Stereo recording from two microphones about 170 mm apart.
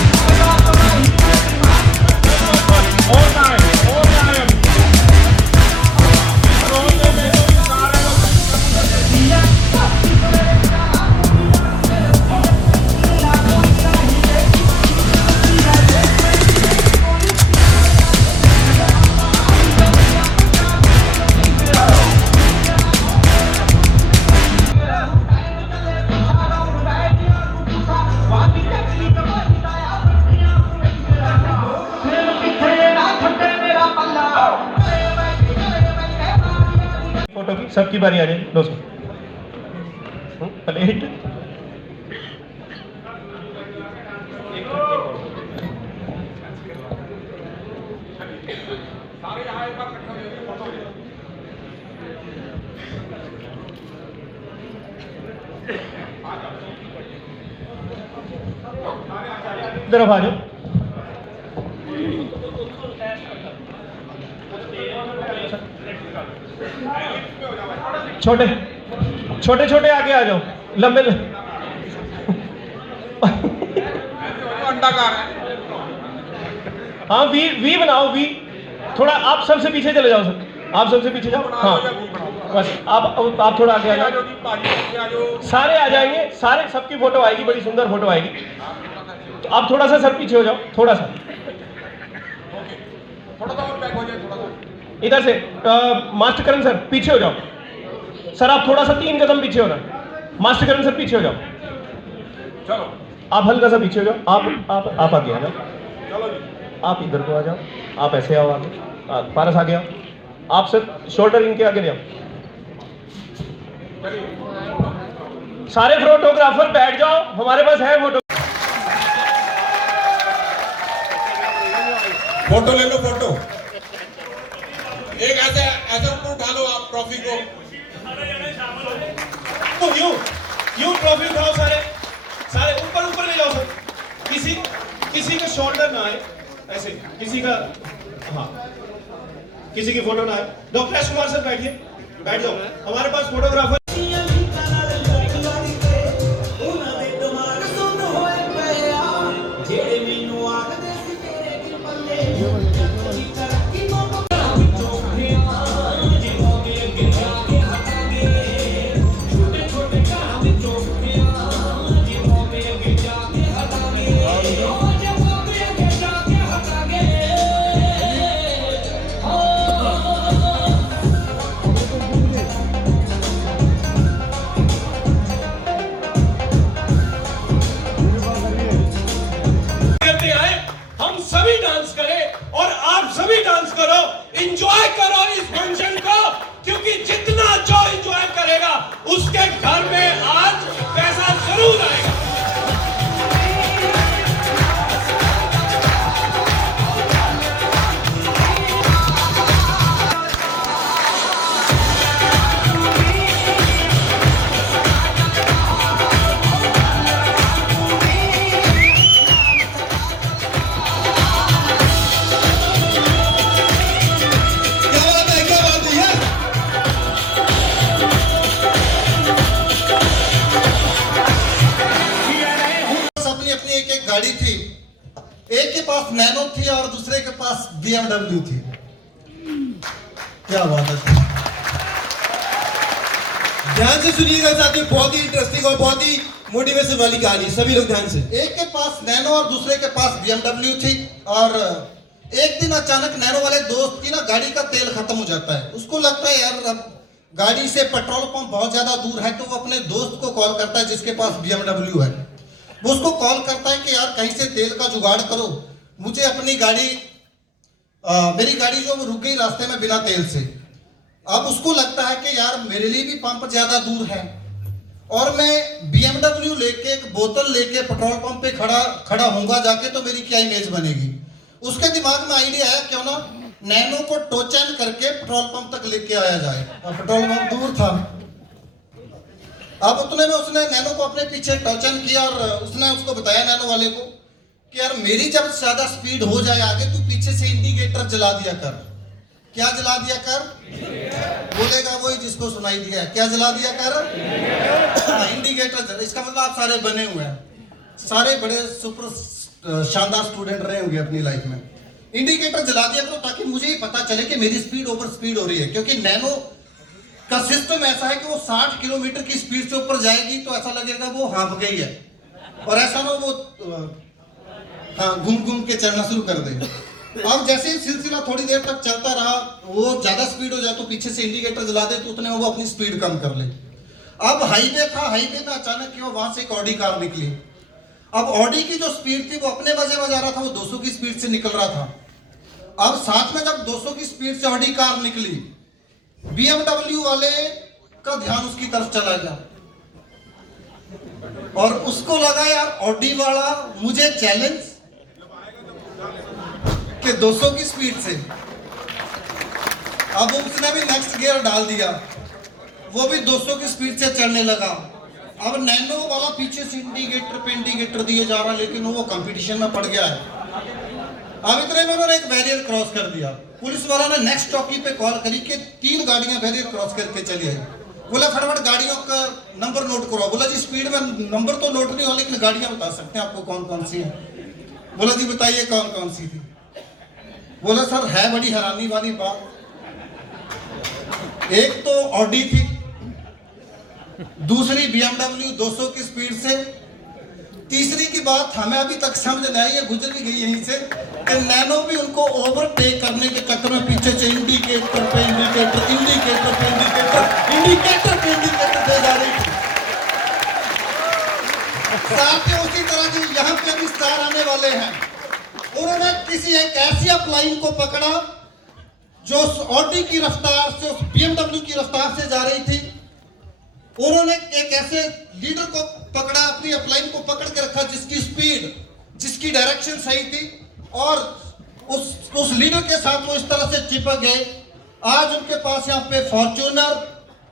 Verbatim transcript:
सबकी बारी आ जाए दोस्तों। प्लेट तरफ आ जाओ। छोटे छोटे छोटे आगे आ जाओ, लंबे अंडाकार है। हाँ वी वी बनाओ, वी थोड़ा आप सबसे पीछे चले जाओ सर, आप सबसे पीछे जाओ। हाँ बस आप आप थोड़ा आगे आ जाओ। सारे आ जाएंगे, सारे सबकी फोटो आएगी, बड़ी सुंदर फोटो आएगी। तो आप थोड़ा सा सर पीछे हो जाओ, थोड़ा सा थोड़ा सा और बैक हो जाए, थोड़ा सा इधर से। मास्टर करण सर पीछे हो जाओ सर, आप थोड़ा सा तीन कदम पीछे हो ना। मास्टर करण सर पीछे हो जाओ, चलो आप हल्का सा पीछे हो जाओ। आप आप आप आगे आ जाओ, चलो जी आप इधर को आ जाओ, आप ऐसे आओ आगे, पारस आ गया। आप सर शोल्डर इनके आगे ले आओ। सारे फोटोग्राफर बैठ जाओ, हमारे पास है फोटो। फोटो ले लो, फोटो एक ऐसे ऐसे ऊपर उठा लो आप ट्रॉफी को। तो यूं यूं ट्रॉफी उठाओ, सारे सारे ऊपर ऊपर ले जाओ सर। किसी किसी का शोल्डर ना आए, ऐसे किसी का, हाँ किसी की फोटो ना आए। डॉक्टर एस कुमार सर बैठिए, बैठ जाओ। हमारे पास फोटोग्राफर एंजॉय करो इस फंक्शन को, क्योंकि जितना जो एंजॉय करेगा उसके घर में आज पैसा जरूर आएगा। गाड़ी थी, एक के पास नैनो थी और दूसरे के पास बी एम डब्ल्यू थी। क्या बात है, ध्यान से सुनिएगा साथियों, बहुत ही इंटरेस्टिंग और बहुत ही मोटिवेशन वाली कहानी। सभी लोग ध्यान से। एक के पास नैनो और दूसरे के पास बीएमडब्ल्यू थी और एक दिन अचानक नैनो वाले दोस्त की ना गाड़ी का तेल खत्म हो जाता है। उसको लगता है यार अब गाड़ी से पेट्रोल पंप बहुत ज्यादा दूर है, तो वो अपने दोस्त को कॉल करता है जिसके पास बीएमडब्ल्यू है। वो उसको कॉल करता है कि यार कहीं से तेल का जुगाड़ करो, मुझे अपनी गाड़ी आ, मेरी गाड़ी जो वो रुक गई रास्ते में बिना तेल से। अब उसको लगता है कि यार मेरे लिए भी पंप ज्यादा दूर है और मैं बीएमडब्ल्यू लेके एक बोतल लेके पेट्रोल पंप पे खड़ा खड़ा होऊंगा जाके, तो मेरी क्या इमेज बनेगी। उसके दिमाग में आइडिया आया क्यों ना नैनो को टोचन करके पेट्रोल पंप तक लेके आया जाए। पेट्रोल पंप दूर था। अब उतने में उसने नैनो को अपने पीछे टोचन किया और उसने उसको बताया नैनो वाले को कि यार मेरी जब ज्यादा स्पीड हो जाए आगे, तू पीछे से इंडिकेटर जला दिया कर। क्या जला दिया कर? बोलेगा वही जिसको सुनाई दिया। क्या जला दिया कर? इंडिकेटर जला। इसका मतलब आप सारे बने हुए हैं, सारे बड़े सुपर शानदार स्टूडेंट रहे होंगे अपनी लाइफ में। इंडिकेटर जला दिया करो ताकि मुझे ही पता चले कि मेरी स्पीड ओवर स्पीड हो रही है, क्योंकि नैनो का सिस्टम ऐसा है कि वो साठ किलोमीटर की स्पीड से ऊपर जाएगी तो ऐसा लगेगा वो हाँफ गई है, और ऐसा ना वो हाँ घूम घूम के चलना शुरू कर दे। अब जैसे ही सिलसिला थोड़ी देर तक चलता रहा, वो ज्यादा स्पीड हो जाए तो पीछे से इंडिकेटर जला दे तो उतने में वो अपनी स्पीड कम कर ले। अब हाईवे था, हाईवे में अचानक क्यों वहां से एक ऑडी कार निकली। अब ऑडी की जो स्पीड थी वो अपने मजे में जा रहा था, वो दो सौ की स्पीड से निकल रहा था। अब साथ में जब दो सौ की स्पीड से ऑडी कार निकली, बीएमडब्ल्यू वाले का ध्यान उसकी तरफ चला गया और उसको लगा यार ऑडी वाला मुझे चैलेंज कि दो सौ की स्पीड से। अब उसने भी नेक्स्ट गियर डाल दिया, वो भी दो सौ की स्पीड से चढ़ने लगा। अब नैनो वाला पीछे से इंडिकेटर पे इंडिकेटर दिए जा रहा, लेकिन वो कंपटीशन में पड़ गया है। अब इतने में उन्होंने एक बैरियर क्रॉस कर दिया। पुलिस वाला ने नेक्स्ट चौकी पे कॉल करी कि तीन गाड़ियां बैरियर क्रॉस करके चली आई। बोला फटाफट गाड़ियों का नंबर नोट करो। बोला जी स्पीड में नंबर तो नोट नहीं हो, लेकिन गाड़ियां बता सकते हैं आपको कौन कौन सी है। बोला जी बताइए कौन कौन सी थी। बोला सर है बड़ी हैरानी वाली बात, एक तो ऑडी थी, दूसरी बीएमडब्ल्यू दो सौ की स्पीड से, तीसरी की बात हमें अभी तक समझ नहीं आई है, गुजर भी गई यहीं से, कि नैनो भी उनको ओवरटेक करने के चक्कर में पीछे से इंडिकेटर पे इंडिकेटर इंडिकेटर पे इंडिकेटर इंडिकेटर पे इंडिकेटर दे जा रही थी। साथ ही उसी तरह जो यहाँ पे अभी स्टार आने वाले हैं, उन्होंने किसी एक ऐसी अपलाइन को पकड़ा जो ऑडी की रफ्तार से उस बीएमडब्ल्यू की रफ्तार से जा रही थी। उन्होंने एक ऐसे लीडर को पकड़ा, अपनी अपलाइन को पकड़ के रखा जिसकी स्पीड जिसकी डायरेक्शन सही थी, और उस उस लीडर के साथ वो इस तरह से चिपक गए। आज उनके पास यहाँ पे फॉर्च्यूनर,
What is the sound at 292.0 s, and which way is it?
A man's voice, 20° left (ahead or behind).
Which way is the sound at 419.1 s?
5° left (ahead or behind).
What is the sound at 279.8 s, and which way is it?
A man's voice, 15° left (ahead or behind).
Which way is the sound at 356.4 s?
10° left (ahead or behind).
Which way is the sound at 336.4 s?
10° left (ahead or behind).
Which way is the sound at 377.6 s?
10° left (ahead or behind).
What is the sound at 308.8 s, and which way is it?
A man's voice, 10° left (ahead or behind).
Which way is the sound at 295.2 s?
15° left (ahead or behind).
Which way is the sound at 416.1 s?
80° right.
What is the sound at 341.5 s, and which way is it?
A man's voice, 15° left (ahead or behind).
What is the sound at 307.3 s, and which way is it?
A man's voice, 10° left (ahead or behind).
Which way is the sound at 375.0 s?
10° left (ahead or behind).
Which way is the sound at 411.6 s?
5° right (ahead or behind).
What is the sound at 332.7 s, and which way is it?
A man's voice, 15° left (ahead or behind).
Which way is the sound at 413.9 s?
40° right (ahead or behind).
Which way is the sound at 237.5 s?
15° left (ahead or behind).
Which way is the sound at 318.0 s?
55° left (ahead or behind).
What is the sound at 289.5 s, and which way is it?
A man's voice, 20° left (ahead or behind).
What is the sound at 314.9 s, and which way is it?
A man's voice, 30° left (ahead or behind).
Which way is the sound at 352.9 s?
10° left (ahead or behind).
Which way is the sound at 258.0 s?
20° left (ahead or behind).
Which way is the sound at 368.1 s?
15° left (ahead or behind).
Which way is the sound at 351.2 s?
10° left (ahead or behind).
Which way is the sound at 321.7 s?
15° left (ahead or behind).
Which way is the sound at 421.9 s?
10° left (ahead or behind).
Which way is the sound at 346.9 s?
10° left (ahead or behind).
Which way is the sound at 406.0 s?
15° left (ahead or behind).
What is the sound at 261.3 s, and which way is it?
A man's voice, 20° left (ahead or behind).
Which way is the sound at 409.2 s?
15° left (ahead or behind).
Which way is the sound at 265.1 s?
15° left (ahead or behind).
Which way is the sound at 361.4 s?
10° left (ahead or behind).